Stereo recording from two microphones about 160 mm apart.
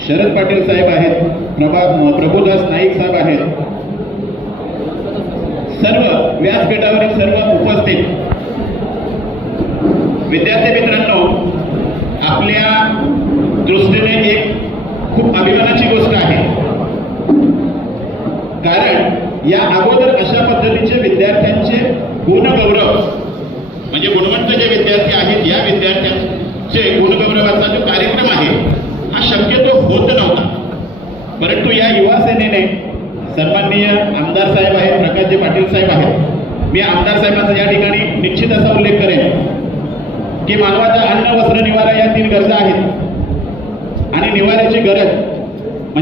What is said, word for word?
शरद पाटील साहेब आहेत, प्रभुदास नाईक साहेब आहेत, सर्व व्यासपीठावरील सर्व उपस्थित विद्यार्थी मित्रांनो, आपल्या दृष्टीने एक खूप अभिमानाची गोष्ट आहे, कारण या अगोदर अशा पद्धतीचे विद्यार्थ्यांचे गुणगौरव म्हणजे गुणवंत जे विद्यार्थी आहेत या विद्यार्थ्यांचे गुणगौरवाचा जो कार्यक्रम आहे हा शक्यतो होत नव्हता. परंतु या युवा सेनेने सन्माननीय आमदार साहेब आहेत, प्रकाशजी पाटील साहेब आहेत, मी आमदार साहेबांचा या ठिकाणी निश्चित असा उल्लेख करेन की मानवाचा अन्न वस्त्र निवारा या तीन गरजा आहेत आणि निवाऱ्याची गरज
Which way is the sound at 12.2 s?
90° right.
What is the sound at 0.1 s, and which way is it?
A man's voice, 90° right.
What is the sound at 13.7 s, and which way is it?
A man's voice, 90° right.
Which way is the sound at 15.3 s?
90° right.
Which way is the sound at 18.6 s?
90° right.